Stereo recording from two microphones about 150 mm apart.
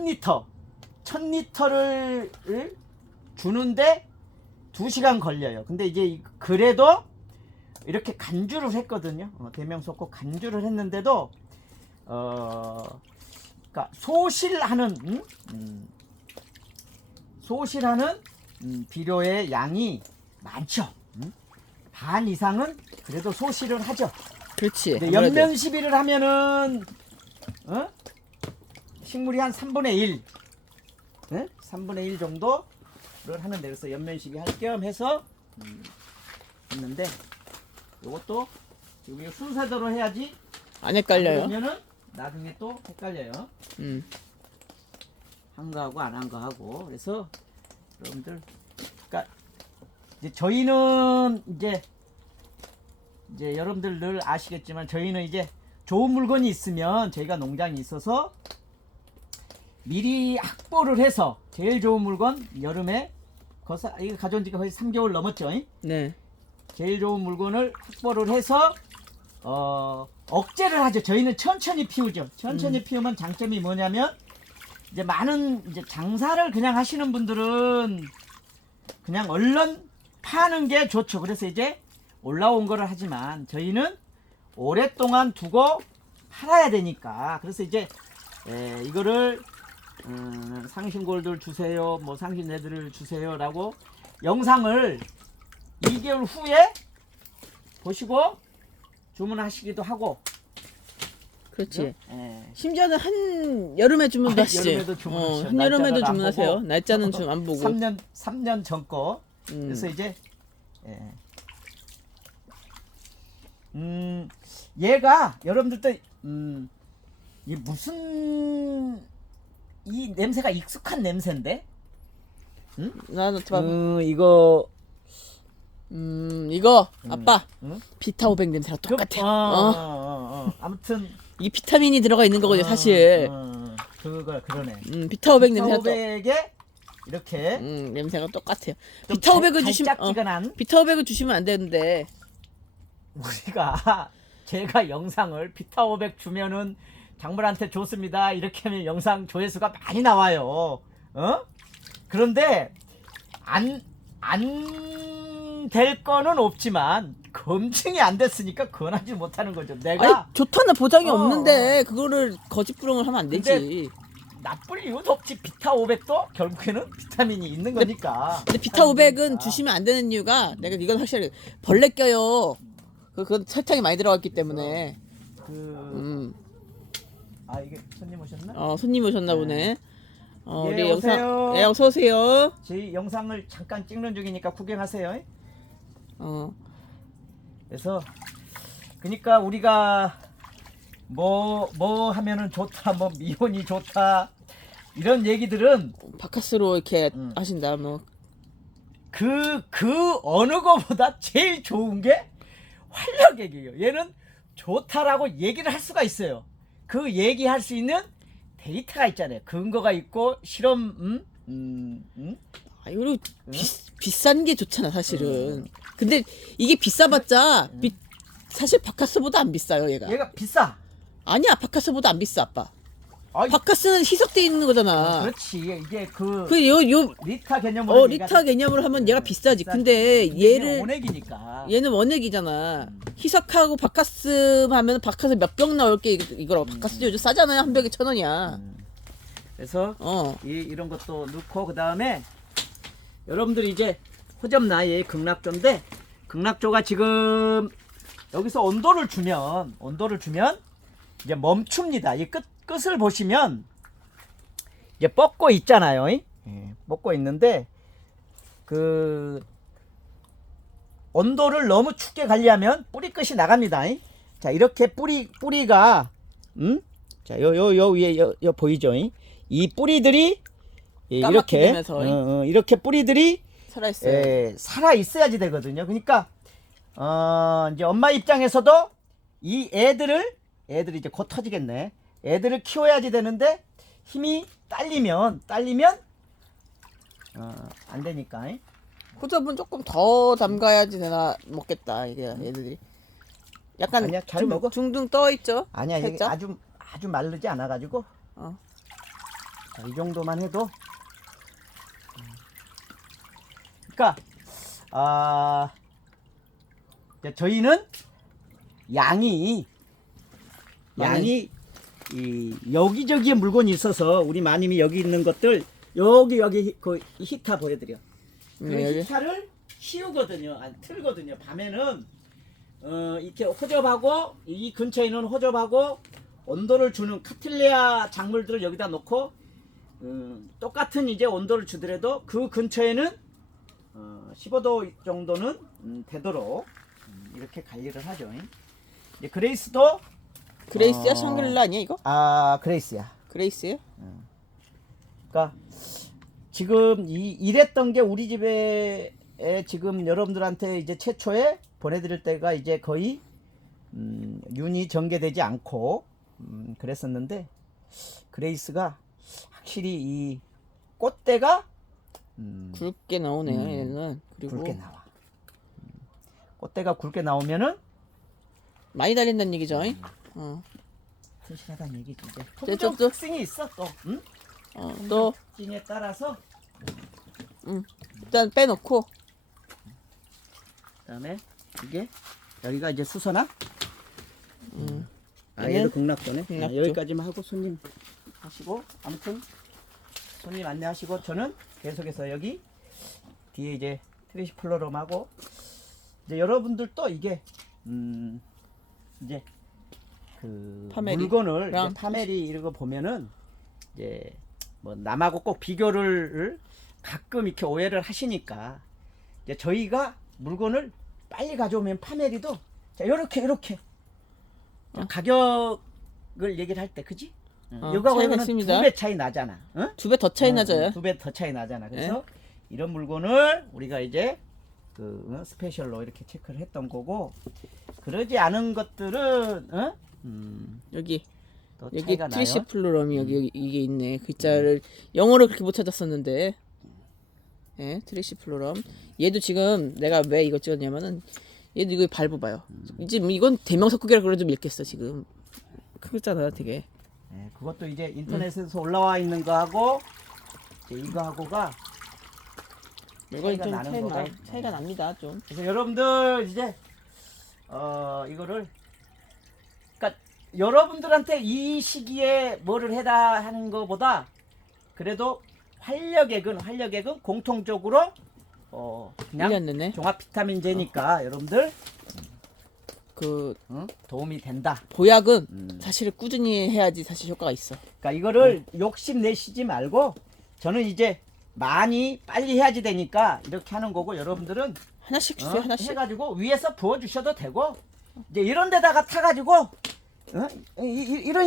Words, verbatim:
리터 천 리터를 주는데 두 시간 걸려요. 근데 이제 그래도 이렇게 간주를 했거든요. 어, 대명소 꼭 간주를 했는데도 어, 그러니까 소실하는 음? 음, 소실하는 음, 비료의 양이 많죠. 음? 반 이상은 그래도 소실을 하죠. 그렇지. 연면 시비를 하면은 어? 식물이 한 삼분의 일, 네? 삼분의 일 정도를 하는데, 그래서 연면 시비 할 겸 해서 음, 했는데, 이것도 지금 이 순서대로 해야지 안 헷갈려요. 그러면은 나중에 또 헷갈려요. 음. 한 거하고 안 한 거하고. 그래서 여러분들, 그러니까 이제 저희는 이제 이제 여러분들 늘 아시겠지만 저희는 이제 좋은 물건이 있으면 저희가 농장이 있어서 미리 확보를 해서 제일 좋은 물건 여름에 거사 이거 가져온 지가 거의 삼 개월 넘었죠. 네. 제일 좋은 물건을 확보를 해서 어 억제를 하죠. 저희는 천천히 피우죠. 천천히 음. 피우면 장점이 뭐냐면 이제 많은 이제 장사를 그냥 하시는 분들은 그냥 얼른 파는 게 좋죠. 그래서 이제 올라온 거를 하지만 저희는 오랫동안 두고 팔아야 되니까, 그래서 이제 에, 이거를 음, 상심골들 주세요, 뭐 상심내들을 주세요 라고 영상을 이 개월 후에 보시고 주문하시기도 하고. 그렇지. 네. 심지어는 한 여름에 주문하시지. 여름에도 주문하시죠. 어, 한 여름에도 주문하세요. 날짜는 좀 안 보고. 삼 년 삼 년 전 거. 음. 그래서 이제 예. 음, 얘가 여러분들도 음, 이 무슨 이 냄새가 익숙한 냄새인데? 응? 나도 음, 이거 음, 이거 음. 아빠 응? 비타오백 냄새랑 똑같아. 그, 어, 어. 어, 어, 어. 아무튼 이 비타민이 들어가 있는 거거든요, 어, 사실. 어, 그거 그러네. 음, 비타오백 냄새가 비타오백에 이렇게 음, 냄새가 똑같아요. 비타오백을 주시면 어, 비타오백을 주시면 안 되는데. 우리가 제가 영상을 비타오백 주면은 작물한테 좋습니다 이렇게 하면 영상 조회수가 많이 나와요. 어? 그런데 안 안 될 거는 없지만 검증이 안 됐으니까 권하지 못하는 거죠. 내가 아니, 좋다는 보장이 어, 없는데 그거를 거짓부렁을 하면 안 되지. 나쁠 이유도 없지. 비타오백도 결국에는 비타민이 있는 근데, 거니까. 근데 비타오백은 주시면 안 되는 이유가 내가 이건 확실히 벌레 껴요. 그건 설탕이 많이 들어갔기 때문에. 그 음. 아 이게 손님 오셨나? 어 손님 오셨나 네. 보네. 어 예, 우리 영상 예 어서 오세요. 저희 영상을 잠깐 찍는 중이니까 구경하세요. 어. 그래서 그러니까 우리가 뭐 뭐 하면은 좋다, 뭐 미온이 좋다 이런 얘기들은 바카스로 이렇게 음. 하신다 뭐. 그 그 어느 거보다 제일 좋은 게 활력액이에요. 얘는 좋다라고 얘기를 할 수가 있어요. 그 얘기할 수 있는 데이터가 있잖아요. 근거가 있고 실험 음? 음? 음? 아, 그리고 응? 비, 비싼 게 좋잖아 사실은. 음. 근데 이게 비싸봤자 음. 비, 사실 바카스보다 안 비싸요 얘가. 얘가 비싸. 아니야 바카스보다 안 비싸 아빠. 아이, 바카스는 희석돼 있는 거잖아. 어, 그렇지. 이게 그 그 요 요 리타 개념으로 어 리타 개념으로 하면 얘가 비싸지. 비싸지. 근데 얘를 원액이니까. 얘는 원액이잖아. 음. 희석하고 바카스 하면 바카스 몇 병 나올 게 이거라고. 음. 바카스 요즘 싸잖아요. 한 병에 천 원이야. 음. 그래서 어. 이 이런 것도 넣고 그 다음에 여러분들이 이제 호접나의 극락조인데 극락조가 지금 여기서 온도를 주면 온도를 주면 이제 멈춥니다. 이 끝 끝을 보시면 이제 뻗고 있잖아요. 예, 뻗고 있는데 그 온도를 너무 춥게 관리하면 뿌리 끝이 나갑니다. 자, 이렇게 뿌리 뿌리가 음? 자, 요 요 요 위에 요, 요 보이죠? 이 뿌리들이 이렇게 어, 어, 이렇게 뿌리들이 살아 있어요. 에, 살아 있어야지 되거든요. 그러니까 어, 이제 엄마 입장에서도 이 애들을 애들이 이제 곧 터지겠네. 애들을 키워야지 되는데 힘이 딸리면 딸리면 어, 안 되니까. 호접은 조금 더 담가야지 되나 먹겠다. 이게 얘들이 약간 아니야, 잘 중, 먹어. 둥둥 떠 있죠. 아니야, 이게 아주 아주 마르지 않아 가지고. 어. 자, 이 정도만 해도. 그러니까 아 저희는 양이 양이 이 여기저기에 물건이 있어서 우리 마님이 여기 있는 것들 여기 여기 그 히타 보여드려. 그 음, 히타를 키우거든요. 아니 틀거든요. 밤에는 어 이렇게 호접하고 이 근처에 있는 호접하고 온도를 주는 카틀레아 작물들을 여기다 놓고 음, 똑같은 이제 온도를 주더라도 그 근처에는 어, 십오 도 정도는 음, 되도록 음, 이렇게 관리를 하죠. 이제 그레이스도 그레이스야? 어, 샹그릴라 아니야 이거? 아 그레이스야. 그레이스요? 음. 그러니까 지금 이 이랬던 게 우리 집에 지금 여러분들한테 이제 최초에 보내드릴 때가 이제 거의 음, 윤이 전개되지 않고 음, 그랬었는데 그레이스가 확실히 이 꽃대가 음, 굵게 나오네요. 음, 얘는 그리고 굵게 나와. 음, 꽃대가 굵게 나오면은 많이 달린다는 얘기죠. 음, 어. 튼실하다는 얘기지. 이제 토종 특징이 있어 또. 응? 어, 또 특징에 따라서. 음, 일단 빼놓고. 그다음에 이게 여기가 이제 수선화. 음. 아, 얘도 공락도네. 아, 여기까지만 하고 손님 하시고 아무튼 손님 안내하시고 저는 계속해서 여기 뒤에 이제 트리시플로럼하고 이제 여러분들도 이게 음 이제 그 파메리. 물건을 이제 파메리 이런 거 보면은 이제 뭐 남하고 꼭 비교를 가끔 이렇게 오해를 하시니까 이제 저희가 물건을 빨리 가져오면 파메리도 자 요렇게 요렇게 어. 가격을 얘기를 할 때 그지? 어, 이거하고 이거는 두 배 차이 나잖아. 어? 두 배 더 차이 어, 나죠. 두 배 더 차이 나잖아. 그래서 네? 이런 물건을 우리가 이제 그 어, 스페셜로 이렇게 체크를 했던 거고 그러지 않은 것들은 어? 음, 여기 여기 트리시플로럼이 여기, 여기 이게 있네. 글자를 음. 영어로 그렇게 못 찾았었는데. 예, 트리시플로럼. 얘도 지금 내가 왜 이거 찍었냐면은 얘도 이거 밟아봐요. 음. 이제 이건 대명석국이라 그래도 밀겠어 지금. 크잖아요, 되게. 네, 그것도 이제 인터넷에서 음. 올라와 있는 거하고 이제 이거하고가 차이가 좀 나는 차이, 거가 차이가 납니다, 좀. 그래서 여러분들 이제 어 이거를 그러니까 여러분들한테 이 시기에 뭐를 해라 하는 거보다 그래도 활력액은 활력액은 공통적으로 어 그냥 종합 비타민제니까 어. 여러분들 그 응? 도움이 된다. 보약은 음. 사실 꾸준히 해야지 사실 효과가 있어. 그러니까 이거를 응. 욕심 내시지 말고 저는 이제 많이 빨리 해야지 되니까 이렇게 하는 거고 여러분들은 하나씩 주세요. 어? 하나씩 해가지고 위에서 부어 주셔도 되고 이제 이런 데다가 타가지고 어? 이, 이, 이런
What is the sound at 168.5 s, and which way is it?
Speech, 45° left (ahead or behind).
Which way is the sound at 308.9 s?
20° right (ahead or behind).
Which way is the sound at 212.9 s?
50° left (ahead or behind).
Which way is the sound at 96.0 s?
10° right (ahead or behind).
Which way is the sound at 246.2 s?
5° left (ahead or behind).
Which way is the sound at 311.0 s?
55° right (ahead or behind).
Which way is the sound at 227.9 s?
50° left (ahead or behind).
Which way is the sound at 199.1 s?
10° right (ahead or behind).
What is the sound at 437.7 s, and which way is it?
Speech, 20° left (ahead or behind).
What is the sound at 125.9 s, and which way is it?
Speech, 35° left (ahead or behind).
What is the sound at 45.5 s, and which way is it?
Speech, 30° left (ahead or behind).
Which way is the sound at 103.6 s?
75° left (ahead or behind).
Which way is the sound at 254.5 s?
5° right (ahead or behind).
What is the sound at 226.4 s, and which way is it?
Speech, 40° left (ahead or behind).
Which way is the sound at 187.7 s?
10° right (ahead or behind).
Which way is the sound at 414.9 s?
5° right (ahead or behind).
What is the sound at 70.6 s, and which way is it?
Speech, 25° right (ahead or behind).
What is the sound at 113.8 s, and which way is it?
Speech, 20° right (ahead or behind).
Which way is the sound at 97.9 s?
10° right (ahead or behind).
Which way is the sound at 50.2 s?
20° right (ahead or behind).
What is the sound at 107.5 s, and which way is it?
Speech, 25° right (ahead or behind).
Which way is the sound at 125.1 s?
35° right (ahead or behind).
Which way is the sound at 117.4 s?
25° right (ahead or behind).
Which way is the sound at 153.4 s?
15° right (ahead or behind).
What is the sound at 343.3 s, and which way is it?
Speech, 30° left (ahead or behind).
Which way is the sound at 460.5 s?
10° right (ahead or behind).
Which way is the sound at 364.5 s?
20° right (ahead or behind).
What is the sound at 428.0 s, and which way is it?
Speech, 10° right (ahead or behind).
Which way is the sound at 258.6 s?
20° right (ahead or behind).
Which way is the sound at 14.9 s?
5° right (ahead or behind).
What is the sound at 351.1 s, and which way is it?
Speech, 30° right (ahead or behind).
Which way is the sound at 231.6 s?
45° left (ahead or behind).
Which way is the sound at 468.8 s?
10° right (ahead or behind).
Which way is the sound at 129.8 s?
5° right (ahead or behind).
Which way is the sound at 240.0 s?
35° left (ahead or behind).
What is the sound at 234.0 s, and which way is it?
Speech, 35° left (ahead or behind).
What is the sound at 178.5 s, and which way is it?
Speech, 45° left (ahead or behind).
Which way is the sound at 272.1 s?
45° right (ahead or behind).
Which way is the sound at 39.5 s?
20° left (ahead or behind).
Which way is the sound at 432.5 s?
35° left (ahead or behind).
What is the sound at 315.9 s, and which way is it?
Speech, 25° left (ahead or behind).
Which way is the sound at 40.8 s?
45° left (ahead or behind).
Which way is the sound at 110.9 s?
25° right (ahead or behind).